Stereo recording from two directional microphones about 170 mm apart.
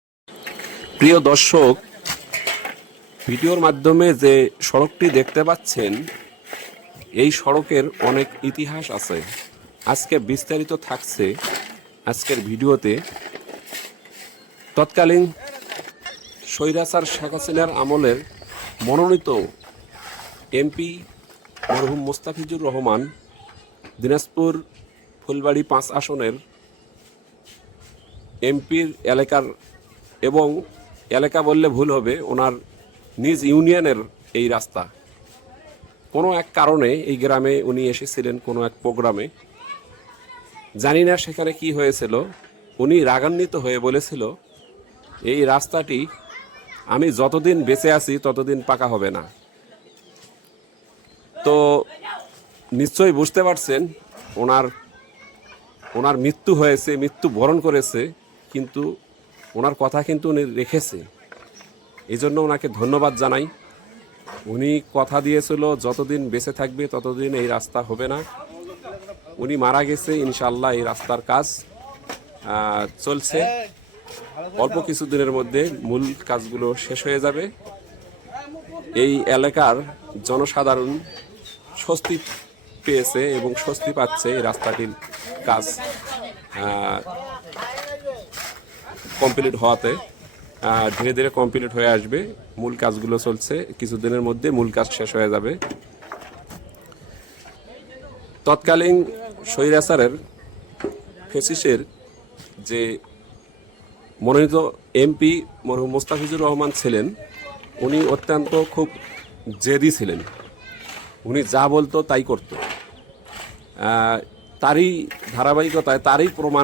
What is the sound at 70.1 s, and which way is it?
A man's voice, 25° right (ahead or behind).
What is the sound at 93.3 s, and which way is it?
Speech, 30° right (ahead or behind).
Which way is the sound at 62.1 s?
30° right (ahead or behind).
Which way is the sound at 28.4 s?
35° right (ahead or behind).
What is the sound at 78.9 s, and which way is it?
A man's voice, 30° right (ahead or behind).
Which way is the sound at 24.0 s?
35° right (ahead or behind).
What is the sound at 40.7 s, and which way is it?
A man's voice, 35° right (ahead or behind).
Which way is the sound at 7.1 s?
40° right (ahead or behind).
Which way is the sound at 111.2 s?
25° right (ahead or behind).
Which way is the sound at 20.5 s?
40° right (ahead or behind).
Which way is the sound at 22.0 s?
40° right (ahead or behind).